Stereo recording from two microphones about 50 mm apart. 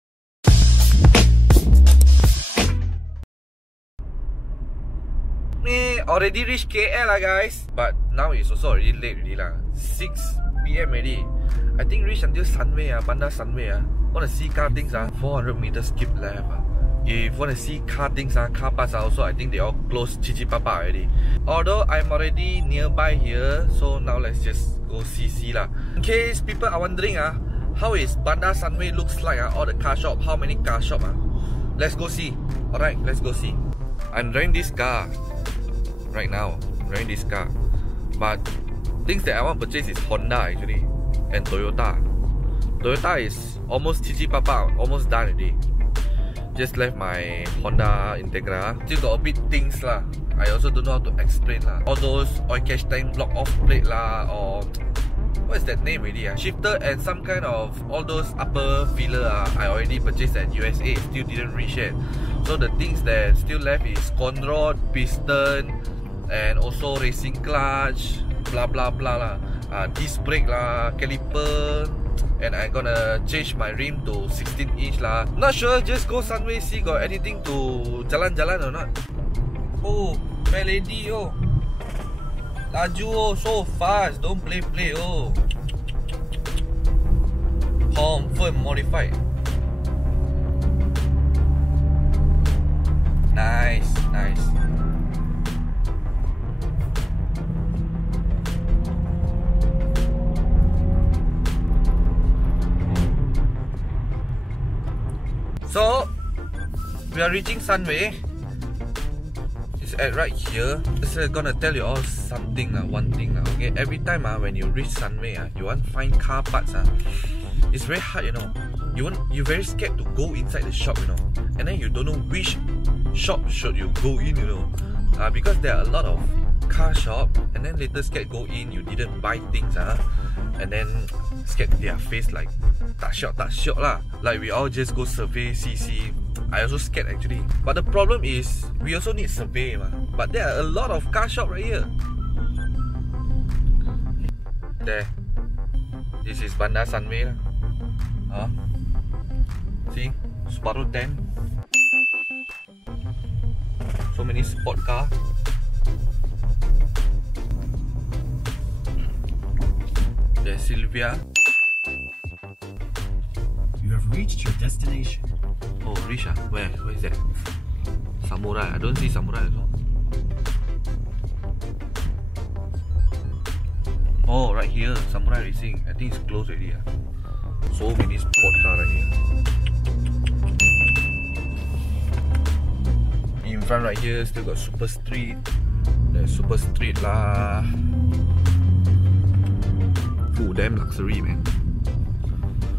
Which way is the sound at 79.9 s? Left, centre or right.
Centre.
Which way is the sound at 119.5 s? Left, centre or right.
Centre.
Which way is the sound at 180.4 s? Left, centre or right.
Centre.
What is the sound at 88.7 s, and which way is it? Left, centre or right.
Speech, centre.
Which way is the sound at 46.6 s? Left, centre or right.
Centre.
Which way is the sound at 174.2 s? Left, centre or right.
Centre.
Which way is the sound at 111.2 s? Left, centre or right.
Centre.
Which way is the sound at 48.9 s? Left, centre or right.
Centre.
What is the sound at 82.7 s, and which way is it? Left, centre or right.
Speech, centre.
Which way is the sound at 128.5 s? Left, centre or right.
Centre.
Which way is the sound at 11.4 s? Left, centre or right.
Centre.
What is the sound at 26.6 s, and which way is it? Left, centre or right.
Speech, centre.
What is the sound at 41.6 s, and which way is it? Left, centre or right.
Speech, centre.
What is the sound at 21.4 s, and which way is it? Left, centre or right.
Music, right.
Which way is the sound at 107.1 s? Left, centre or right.
Centre.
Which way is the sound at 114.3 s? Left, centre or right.
Centre.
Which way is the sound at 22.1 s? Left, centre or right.
Centre.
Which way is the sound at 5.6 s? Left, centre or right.
Centre.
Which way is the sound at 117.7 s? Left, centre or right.
Centre.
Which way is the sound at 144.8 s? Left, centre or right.
Centre.